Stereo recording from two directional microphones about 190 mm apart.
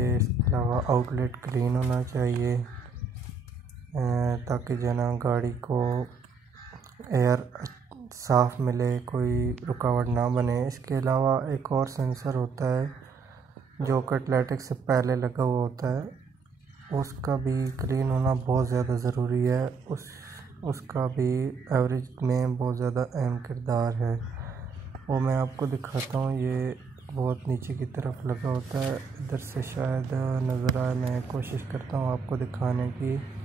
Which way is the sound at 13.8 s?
15° right (ahead or behind).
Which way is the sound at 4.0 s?
Centre (ahead or behind).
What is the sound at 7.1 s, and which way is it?
Speech, 15° right (ahead or behind).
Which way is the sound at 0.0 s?
15° right (ahead or behind).